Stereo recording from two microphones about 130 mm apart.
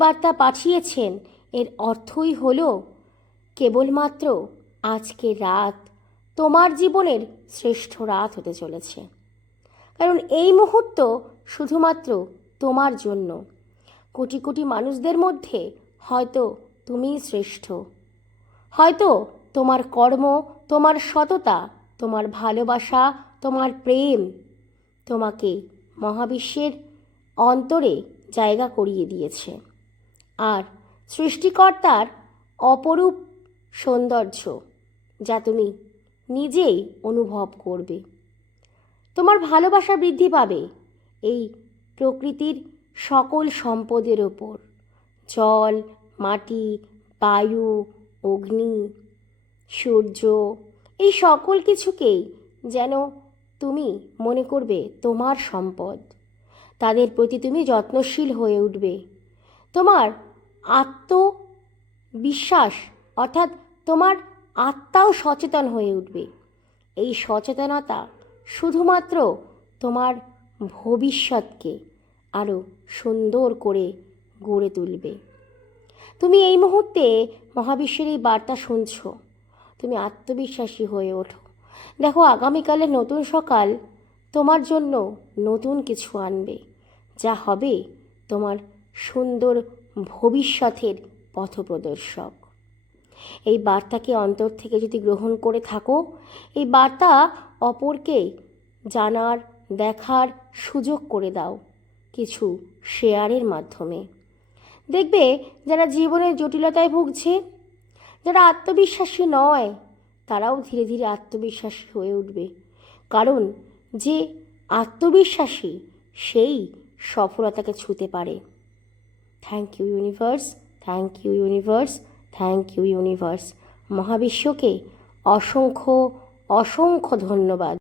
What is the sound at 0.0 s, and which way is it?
A woman's voice, 40° left (ahead or behind).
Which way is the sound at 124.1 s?
40° left (ahead or behind).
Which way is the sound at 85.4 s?
40° left (ahead or behind).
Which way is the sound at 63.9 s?
40° left (ahead or behind).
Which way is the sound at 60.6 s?
45° left (ahead or behind).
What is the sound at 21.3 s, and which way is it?
A woman's voice, 40° left (ahead or behind).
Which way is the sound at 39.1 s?
40° left (ahead or behind).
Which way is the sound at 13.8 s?
40° left (ahead or behind).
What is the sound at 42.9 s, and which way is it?
A woman's voice, 40° left (ahead or behind).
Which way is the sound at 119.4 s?
40° left (ahead or behind).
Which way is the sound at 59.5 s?
40° left (ahead or behind).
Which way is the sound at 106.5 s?
40° left (ahead or behind).